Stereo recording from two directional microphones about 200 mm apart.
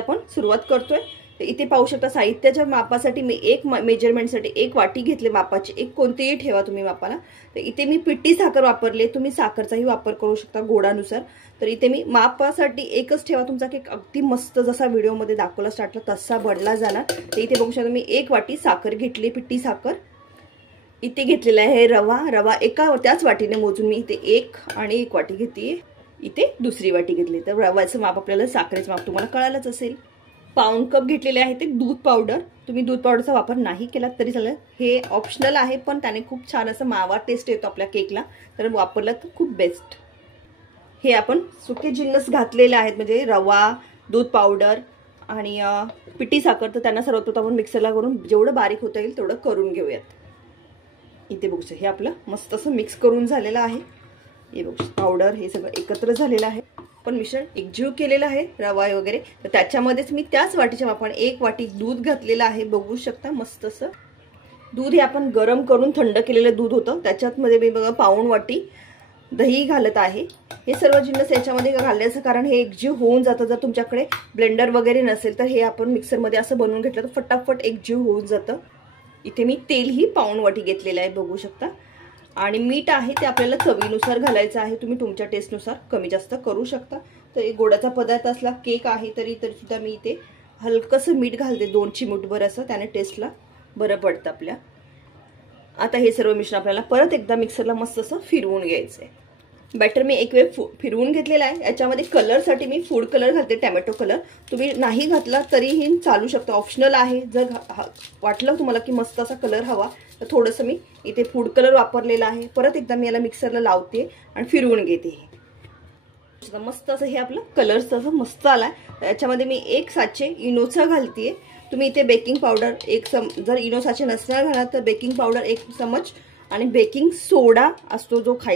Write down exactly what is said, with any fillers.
आपण सुरुवात करतोय. तर इथे पाहू शकता साहित्याच्या मापासाठी मी एक मेजरमेंटसाठी एक वाटी घेतले मापाची. एक कोणतीही ठेवा तुम्ही मापाला. तर इथे मी पिठी साखर वापरले. तुम्ही साखरचाही वापर करू शकता गोडानुसार. तर इथे मी मापासाठी एकच ठेवा तुमचा केक अगदी मस्त जसा व्हिडिओमध्ये दाखवला स्टार्टला तसा बनला जाणार. तर इथे बघू शकता मी एक वाटी साखर घेतली पिठी साखर. इथे घेतलेला आहे रवा. रवा एका त्याच वाटीने मोजून मी इथे एक आणि एक वाटी घेतली. इथे दुसरी वाटी घेतली. तर रव्याचं माप आपल्याला साखरेचं माप तुम्हाला कळालंच असेल. पाऊण कप घेतलेले आहे ते दूध पावडर. तुम्ही दूध पावडरचा वापर नाही केला तरी चालेल. हे ऑप्शनल आहे पण त्याने खूप छान असं मावा टेस्ट येतो आपल्या केकला. तर वापरला तर खूप बेस्ट. हे आपण सुके जिन्नस घातलेले आहेत म्हणजे रवा दूध पावडर आणि पिठी साखर. तर त्यांना सर्वप्रथम आपण मिक्सरला करून जेवढं बारीक होता येईल तेवढं करून घेऊयात. इथे बघू शकता हे आपलं मस्त असं मिक्स करून झालेलं आहे. हे बघू पावडर हे सगळं एकत्र झालेलं आहे. पण मिश्रण एकजीव केलेलं आहे रवा वगैरे. तर त्याच्यामध्येच मी त्याच वाटीच्या मापाने एक वाटी दूध घातलेलं आहे. बघू शकता मस्त असं दूध हे आपण गरम करून थंड केलेलं दूध होतं. त्याच्यात मध्ये मी बघा पाऊण वाटी दही घालत आहे. हे सर्व जिन्नस याच्यामध्ये घालण्याचं कारण हे एकजीव होऊन जातं. जर तुमच्याकडे ब्लेंडर वगैरे नसेल तर हे आपण मिक्सरमध्ये असं बनवून घेतलं तर फटाफट एकजीव होऊन जातं. इथे मी तेलही पाऊण वाटी घेतलेलं आहे बघू शकता. आणि मीठ आहे ते आपल्याला चवीनुसार घालायचं आहे. तुम्ही तुमच्या टेस्टनुसार कमी जास्त करू शकता. तर एक गोडाचा पदार्थ असला केक आहे तरी तरी सुद्धा मी इथे हलकंसं मीठ घालते दोन चिमूटभर असं. त्याने टेस्टला बरं पडतं आपल्या. आता हे सर्व मिश्रण आपल्याला परत एकदा मिक्सरला मस्त असं फिरवून घ्यायचं आहे. बॅटर मी एक वेळ फिरवून घेतलेला आहे. याच्यामध्ये कलरसाठी मी फूड कलर घालते टॅमॅटो कलर. तुम्ही नाही घातला तरीही चालू शकतो ऑप्शनल आहे. जर वाटलं तुम्हाला की मस्त असा कलर हवा तर थोडंसं मी इथे फूड कलर वापरलेला आहे. परत एकदा मी याला मिक्सरला लावते आणि फिरवून घेते. मस्त असं हे आपलं कलरचं असं मस्त आलाय. याच्यामध्ये मी एक साचे इनोचा घालते. तुम्ही इथे बेकिंग पावडर एक सम जर इनो साचे नसणार घाला तर बेकिंग पावडर एक चमच आणि बेकिंग सोडा असतो जो खाय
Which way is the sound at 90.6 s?
45° right (ahead or behind).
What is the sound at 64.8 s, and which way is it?
A woman's voice, 45° right (ahead or behind).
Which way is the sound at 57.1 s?
50° right (ahead or behind).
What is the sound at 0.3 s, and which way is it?
A woman's voice, 45° right (ahead or behind).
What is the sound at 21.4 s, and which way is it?
Speech, 45° right (ahead or behind).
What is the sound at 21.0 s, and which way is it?
A woman's voice, 45° right (ahead or behind).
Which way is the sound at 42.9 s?
40° right (ahead or behind).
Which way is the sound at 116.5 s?
45° right (ahead or behind).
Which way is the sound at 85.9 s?
50° right (ahead or behind).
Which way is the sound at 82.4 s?
45° right (ahead or behind).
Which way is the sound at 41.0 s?
45° right (ahead or behind).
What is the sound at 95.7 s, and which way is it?
A woman's voice, 50° right (ahead or behind).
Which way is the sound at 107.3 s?
40° right (ahead or behind).